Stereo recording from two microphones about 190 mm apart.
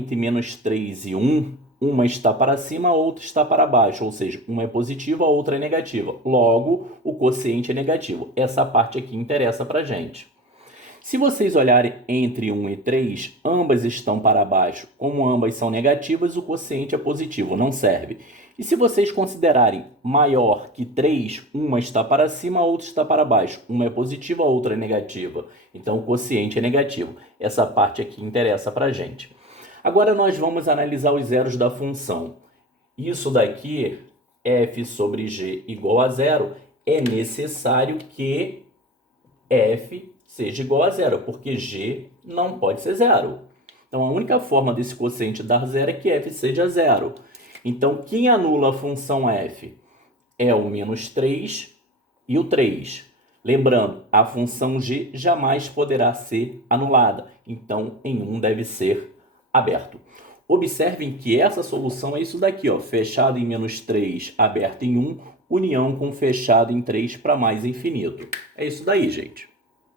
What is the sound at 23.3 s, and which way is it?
A man's voice, 40° right (ahead or behind).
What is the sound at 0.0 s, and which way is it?
Speech, 40° right (ahead or behind).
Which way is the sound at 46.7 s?
50° right (ahead or behind).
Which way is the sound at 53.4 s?
45° right (ahead or behind).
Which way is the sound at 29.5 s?
40° right (ahead or behind).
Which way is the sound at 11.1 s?
45° right (ahead or behind).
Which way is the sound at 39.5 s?
45° right (ahead or behind).